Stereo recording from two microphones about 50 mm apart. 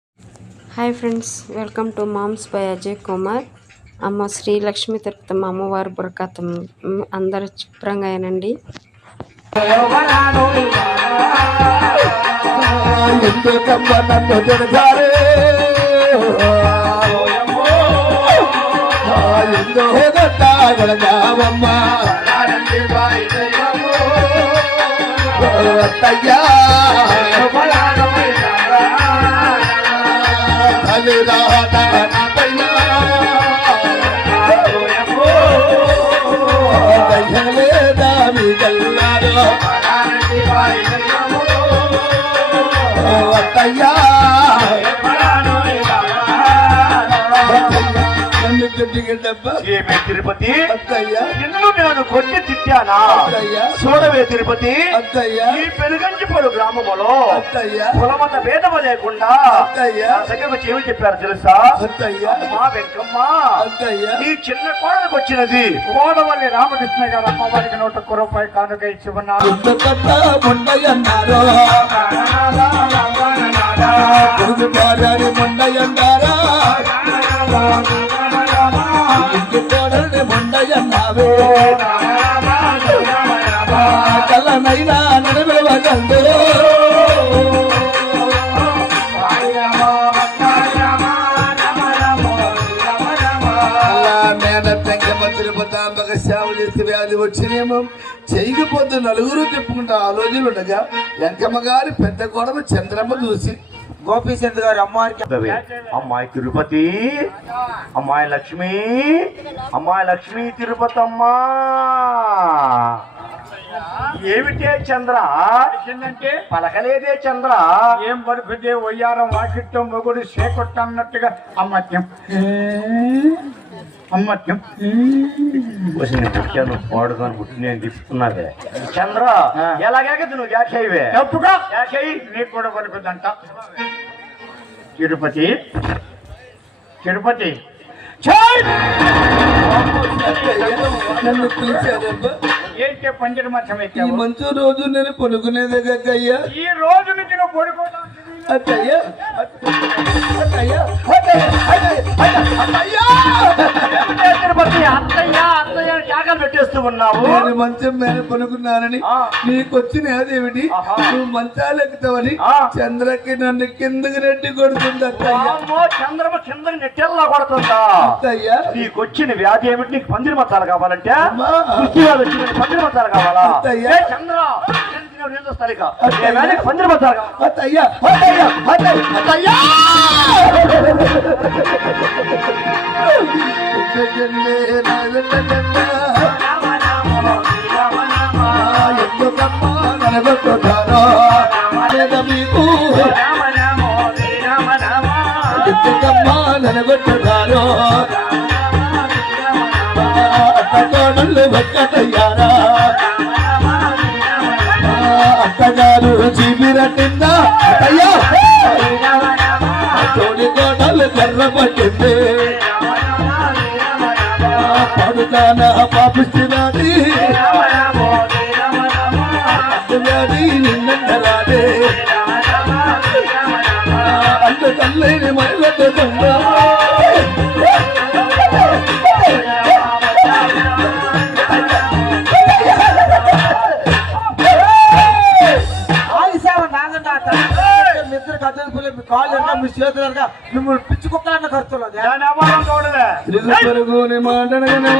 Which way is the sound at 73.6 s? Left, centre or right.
Right.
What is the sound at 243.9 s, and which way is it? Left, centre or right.
Mantra, right.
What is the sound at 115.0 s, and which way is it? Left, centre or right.
A woman's voice, right.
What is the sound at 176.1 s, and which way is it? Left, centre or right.
A man's voice, centre.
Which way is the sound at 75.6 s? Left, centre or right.
Right.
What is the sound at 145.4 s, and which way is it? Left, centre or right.
Speech, right.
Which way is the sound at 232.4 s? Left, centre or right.
Right.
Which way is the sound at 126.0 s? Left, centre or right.
Right.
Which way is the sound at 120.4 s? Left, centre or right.
Centre.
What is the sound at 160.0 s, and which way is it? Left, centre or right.
Speech, right.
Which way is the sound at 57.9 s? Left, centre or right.
Right.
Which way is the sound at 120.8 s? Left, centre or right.
Right.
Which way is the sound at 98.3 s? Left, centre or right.
Right.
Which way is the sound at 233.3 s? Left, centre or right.
Right.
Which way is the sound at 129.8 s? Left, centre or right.
Right.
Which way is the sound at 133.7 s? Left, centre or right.
Right.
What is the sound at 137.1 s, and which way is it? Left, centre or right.
A man's voice, centre.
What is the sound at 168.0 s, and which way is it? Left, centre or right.
A man's voice, centre.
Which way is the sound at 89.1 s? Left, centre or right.
Right.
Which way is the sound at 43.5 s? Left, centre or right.
Centre.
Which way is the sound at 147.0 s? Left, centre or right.
Right.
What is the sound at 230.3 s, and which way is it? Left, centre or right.
Music, right.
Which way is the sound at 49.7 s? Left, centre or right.
Right.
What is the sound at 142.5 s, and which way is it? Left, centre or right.
Dishes, centre.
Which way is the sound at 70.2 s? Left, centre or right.
Right.